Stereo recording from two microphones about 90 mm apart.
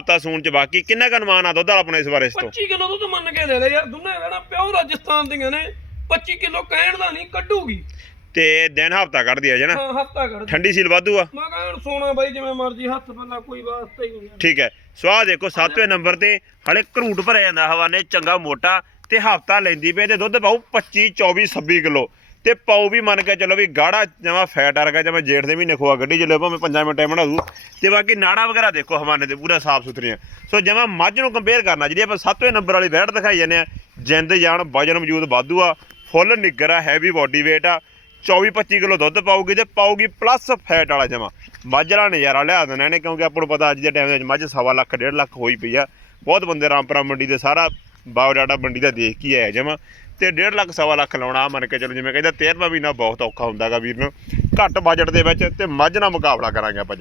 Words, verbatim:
ਤਾਂ ਸੂਣ ਚ ਬਾਕੀ ਕਿੰਨਾ ਕੁ ਅਨੁਮਾਨ ਆ ਦੁੱਧ ਵਾਲਾ ਆਪਣਾ ਇਸ ਵਾਰ ਇਸ ਤੋਂ ਪੱਚੀ ਕਿਲੋ ਦੁੱਧ ਮੰਨ ਕੇ ਲੈ ਲੈ ਯਾਰ ਦੋਨੇ ਵੇਣਾ ਪਿਓ ਰਾਜਸਥਾਨ ਦੀਆਂ ਨੇ ਪੱਚੀ ਕਿਲੋ ਕਹਿਣ ਦਾ ਨਹੀਂ ਕੱਢੂਗੀ ਤੇ ਦਿਨ ਹਫਤਾ ਕੱਢਦੀ ਆ ਜਨਾ ਹਾਂ ਹਫਤਾ ਕੱਢ ਠੰਡੀ ਸੀਲ ਵਾਧੂ ਆ ਮੈਂ ਕਹਿੰਦਾ ਸੋਨਾ ਬਾਈ ਜਿਵੇਂ ਮਰਜੀ ਹੱਥ ਪੱਲਾ ਕੋਈ ਵਾਸਤਾ ਹੀ ਨਹੀਂ ਠੀਕ ਹੈ ਸਵਾਹ ਦੇਖੋ ਸੱਤਵੇਂ ਨੰਬਰ ਤੇ ਹਲੇ ਘਰੂਟ ਭਰਿਆ ਜਾਂਦਾ ਹਵਾਨੇ ਚੰਗਾ ਮੋਟਾ ਤੇ ਹਫਤਾ ਲੈਂਦੀ ਪਏ ਤੇ ਦੁੱਧ ਪਾਉ ਪੱਚੀ ਚੌਵੀ ਛੱਬੀ ਕਿਲੋ ਤੇ ਪਾਉ ਵੀ ਮੰਨ ਕੇ ਚਲੋ ਵੀ ਗਾੜਾ ਜਮਾ ਫੈਟ ਵਰਗਾ ਜਿਵੇਂ ਜੇਠ ਦੇ ਮਹੀਨੇ ਖੋਆ ਗੱਡੀ ਚਲੋ ਭਾਵੇਂ ਪੰਜਾਂ ਮਿੰਟਾਂ ਬਣਾ ਦੂ ਤੇ ਬਾਕੀ ਨਾੜਾ ਵਗੈਰਾ ਦੇਖੋ ਹਵਾਨੇ ਤੇ ਪੂਰਾ ਸਾਫ ਸੁਥਰੀਆਂ ਸੋ ਜਮਾ ਮੱਝ ਨੂੰ ਕੰਪੇਅਰ ਕਰਨਾ ਜਿਹੜੀ ਆਪਾਂ ਸੱਤਵੇਂ ਨੰਬਰ ਵਾਲੀ ਵੈਟ ਦਿਖਾਈ ਜਾਂਦੇ ਆ ਜਿੰਦ ਜਾਨ ਵਜਨ ਮੌਜੂਦ ਵਾਧੂ ਆ ਫੁੱਲ ਨਿੱਗਰ ਆ ਹੈਵੀ ਬੋਡੀ ਵੇਟ ਆ ਚੌਵੀ ਪੱਚੀ ਕਿਲੋ ਦੁੱਧ ਪਾਊਗੀ ਤੇ ਪਾਊਗੀ ਪਲੱਸ ਫੈਟ ਵਾਲਾ ਜਮਾ ਮੱਝ ਵਾਲਾ ਨਜ਼ਾਰਾ ਲਿਆ ਦੇਣਾ ਇਹਨੇ ਕਿਉਂਕਿ ਆਪਾਂ ਨੂੰ ਪਤਾ ਅੱਜ ਦੇ ਟਾਈਮ ਦੇ ਵਿੱਚ ਮੱਝ ਸਵਾ ਲੱਖ ਡੇਢ ਲੱਖ ਹੋਈ ਪਈ ਆ ਬਹੁਤ ਬੰਦੇ ਰਾਮਪੁਰਾ ਮੰਡੀ ਦੇ ਸਾਰਾ ਬਾਇਓਡਾਟਾ ਮੰਡੀ ਦਾ ਦੇਖ ਕੇ ਆਇਆ ਜਮਾ ਤੇ ਡੇਢ ਲੱਖ ਸਵਾ ਲੱਖ ਲਾਉਣਾ ਮੰਨ ਕੇ ਚਲੋ ਜਿਵੇਂ ਕਹਿੰਦਾ ਤੇਰਵਾਂ ਮਹੀਨਾ ਬਹੁਤ ਔਖਾ ਹੁੰਦਾ ਗਾ ਵੀਰ ਨੂੰ ਘੱਟ ਬਜਟ ਦੇ ਵਿੱਚ ਤੇ ਮੱਝ ਨਾਲ ਮੁਕਾਬਲਾ ਕਰਾਂਗੇ ਆਪਾਂ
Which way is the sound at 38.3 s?
15° right (ahead or behind).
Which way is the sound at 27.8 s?
30° right (ahead or behind).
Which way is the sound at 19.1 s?
25° right (ahead or behind).